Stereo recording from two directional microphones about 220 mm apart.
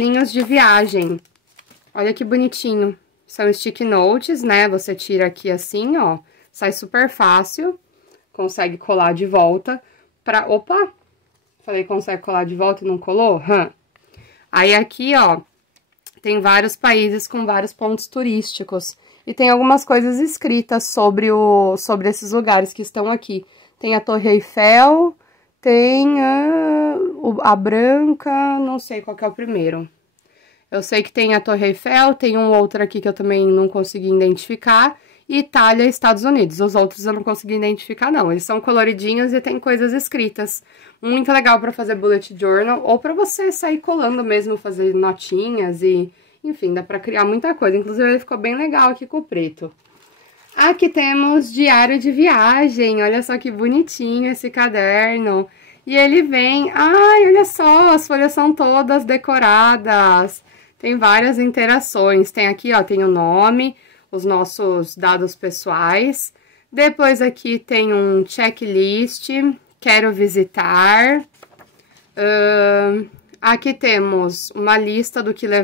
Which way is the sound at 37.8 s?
50° left (ahead or behind).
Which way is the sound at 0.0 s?
50° left (ahead or behind).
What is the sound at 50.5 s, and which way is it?
A woman's voice, 35° left (ahead or behind).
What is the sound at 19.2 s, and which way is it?
A woman's voice, 15° left (ahead or behind).